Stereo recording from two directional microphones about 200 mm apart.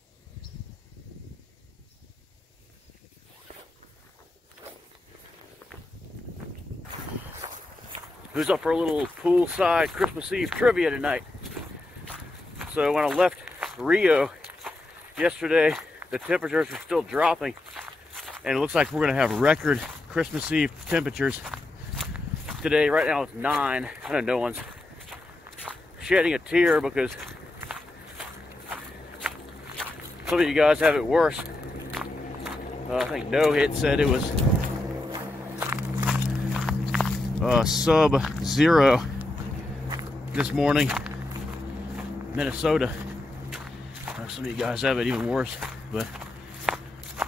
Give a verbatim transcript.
Who's up for a little poolside Christmas Eve trivia tonight? So when I left Rio yesterday, the temperatures were still dropping, and it looks like we're gonna have record Christmas Eve temperatures today. Right now it's nine. I know no one's shedding a tear because some of you guys have it worse. Uh, I think No Hit said it was Uh, sub-zero this morning, Minnesota. Uh, some of you guys have it even worse, but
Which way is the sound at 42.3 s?
5° right (ahead or behind).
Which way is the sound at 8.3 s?
5° right (ahead or behind).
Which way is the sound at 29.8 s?
Centre (ahead or behind).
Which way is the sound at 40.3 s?
5° right (ahead or behind).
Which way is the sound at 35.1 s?
10° right (ahead or behind).